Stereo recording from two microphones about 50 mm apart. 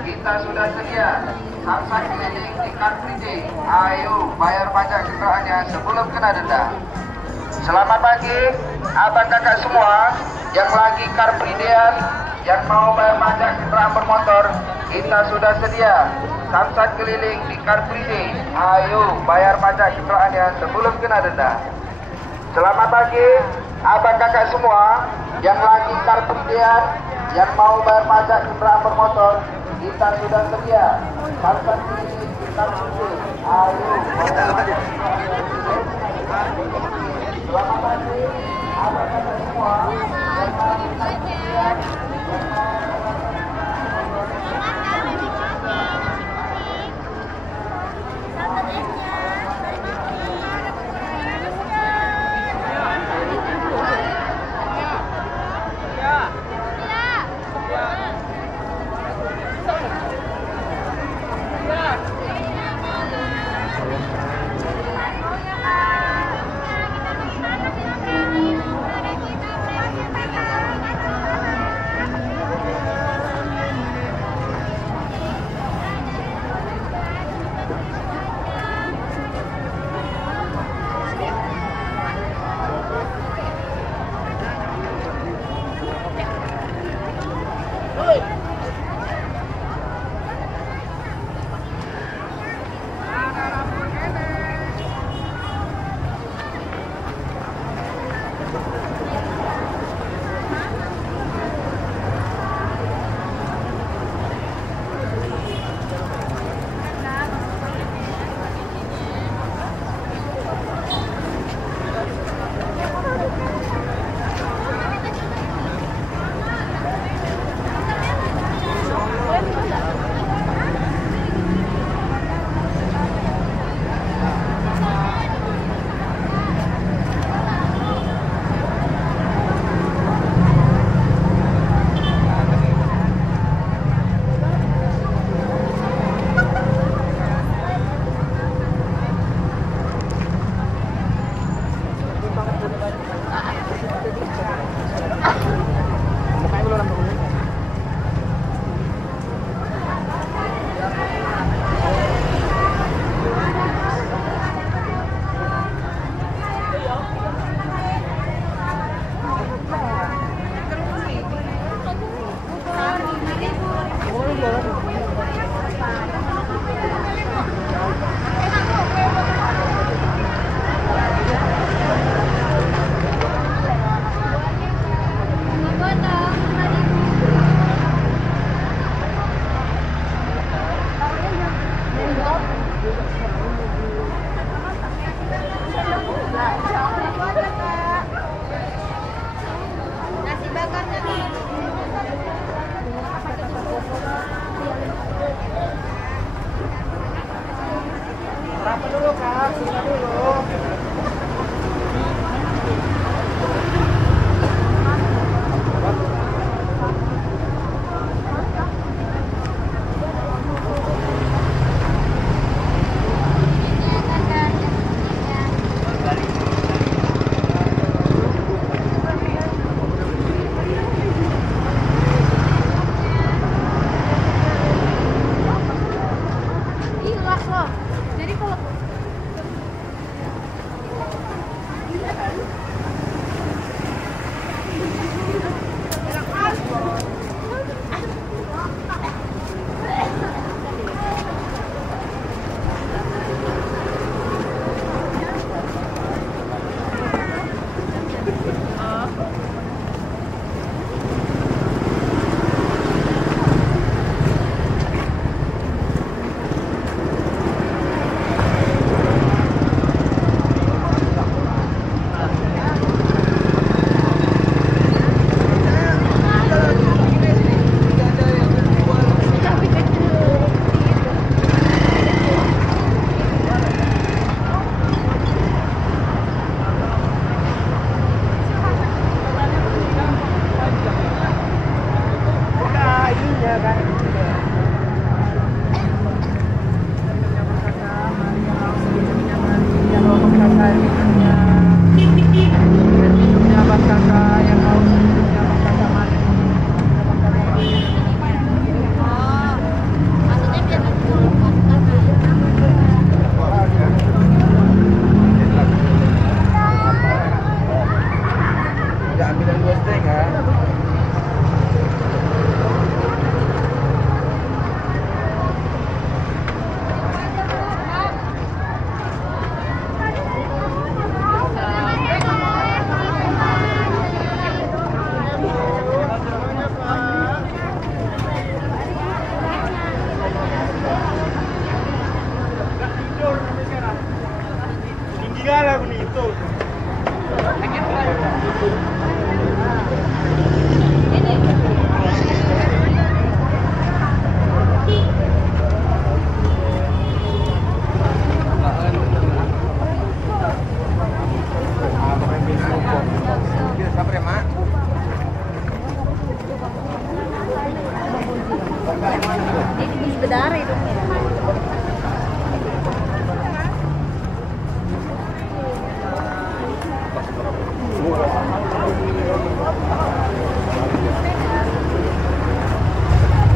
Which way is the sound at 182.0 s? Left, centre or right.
Centre.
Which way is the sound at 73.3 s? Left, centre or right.
Centre.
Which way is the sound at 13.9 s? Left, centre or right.
Centre.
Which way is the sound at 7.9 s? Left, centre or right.
Right.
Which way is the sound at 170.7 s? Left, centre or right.
Centre.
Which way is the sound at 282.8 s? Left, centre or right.
Centre.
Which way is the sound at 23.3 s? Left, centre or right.
Centre.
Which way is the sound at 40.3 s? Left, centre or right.
Centre.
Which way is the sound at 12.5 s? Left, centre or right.
Centre.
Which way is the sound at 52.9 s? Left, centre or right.
Centre.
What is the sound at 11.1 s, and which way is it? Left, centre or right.
A man's voice, centre.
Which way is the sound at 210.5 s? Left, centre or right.
Centre.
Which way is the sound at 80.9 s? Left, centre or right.
Centre.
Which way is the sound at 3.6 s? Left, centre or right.
Centre.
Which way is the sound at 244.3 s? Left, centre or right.
Centre.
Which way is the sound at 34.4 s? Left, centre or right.
Right.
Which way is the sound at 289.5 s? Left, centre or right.
Centre.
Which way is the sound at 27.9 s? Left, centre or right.
Centre.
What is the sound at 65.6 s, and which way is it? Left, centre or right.
Run, right.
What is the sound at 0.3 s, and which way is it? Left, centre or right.
A man's voice, centre.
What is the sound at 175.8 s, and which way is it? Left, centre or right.
Vehicle, centre.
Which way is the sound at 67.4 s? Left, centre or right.
Right.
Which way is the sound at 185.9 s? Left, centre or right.
Centre.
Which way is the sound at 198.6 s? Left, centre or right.
Centre.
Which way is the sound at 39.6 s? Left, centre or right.
Centre.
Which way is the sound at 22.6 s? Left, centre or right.
Centre.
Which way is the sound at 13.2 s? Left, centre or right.
Centre.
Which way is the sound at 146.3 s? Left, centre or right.
Centre.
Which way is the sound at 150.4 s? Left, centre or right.
Centre.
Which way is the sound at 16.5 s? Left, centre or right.
Right.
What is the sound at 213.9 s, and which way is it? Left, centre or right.
Vehicle, centre.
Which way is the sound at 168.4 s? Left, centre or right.
Centre.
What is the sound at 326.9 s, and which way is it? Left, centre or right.
Vehicle, centre.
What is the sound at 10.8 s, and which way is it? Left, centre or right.
Speech, right.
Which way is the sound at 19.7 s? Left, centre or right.
Centre.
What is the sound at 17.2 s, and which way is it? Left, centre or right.
Speech, centre.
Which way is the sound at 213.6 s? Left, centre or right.
Right.